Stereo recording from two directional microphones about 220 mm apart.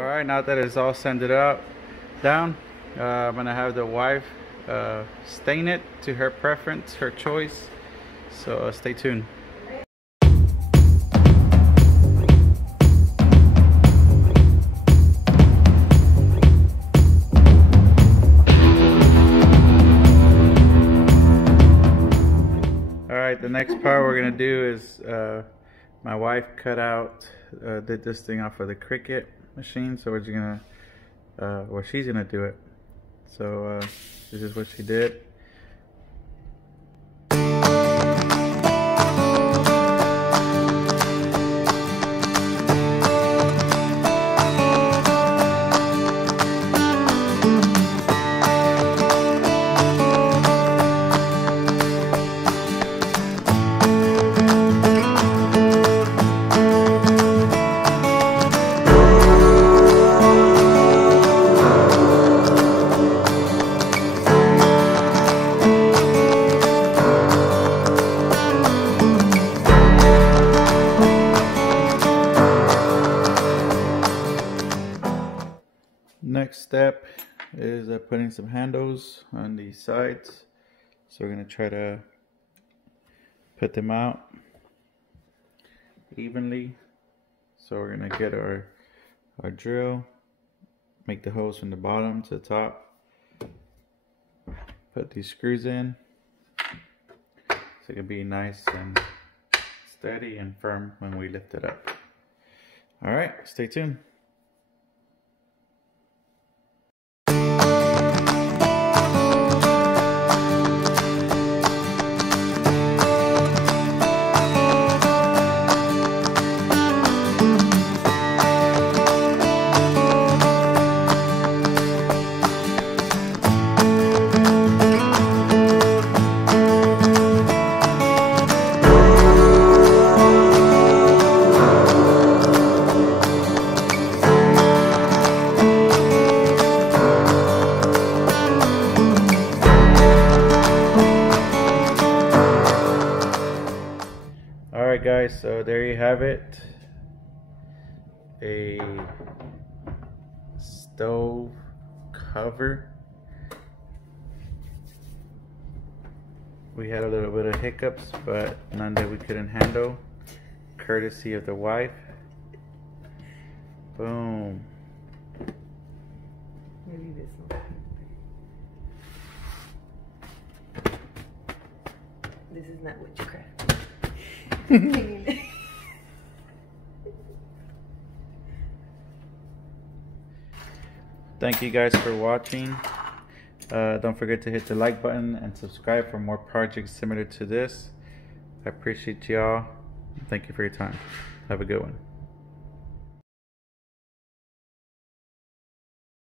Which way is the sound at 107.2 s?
Centre (ahead or behind).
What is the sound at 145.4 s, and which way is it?
Speech, 5° left (ahead or behind).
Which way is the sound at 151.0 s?
15° left (ahead or behind).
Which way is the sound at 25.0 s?
5° left (ahead or behind).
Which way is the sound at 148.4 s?
15° left (ahead or behind).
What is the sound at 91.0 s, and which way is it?
Speech, 50° left (ahead or behind).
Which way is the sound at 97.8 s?
50° left (ahead or behind).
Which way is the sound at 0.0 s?
5° left (ahead or behind).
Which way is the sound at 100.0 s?
50° left (ahead or behind).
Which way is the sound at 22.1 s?
Centre (ahead or behind).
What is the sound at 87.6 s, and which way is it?
Speech, 50° left (ahead or behind).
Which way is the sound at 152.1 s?
20° left (ahead or behind).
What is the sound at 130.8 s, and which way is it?
Music, centre (ahead or behind).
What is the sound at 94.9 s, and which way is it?
Speech, 45° left (ahead or behind).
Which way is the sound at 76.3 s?
50° left (ahead or behind).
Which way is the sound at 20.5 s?
Centre (ahead or behind).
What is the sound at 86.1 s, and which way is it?
Speech, 50° left (ahead or behind).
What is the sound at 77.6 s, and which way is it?
Speech, 50° left (ahead or behind).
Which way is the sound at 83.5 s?
35° left (ahead or behind).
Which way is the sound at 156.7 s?
10° left (ahead or behind).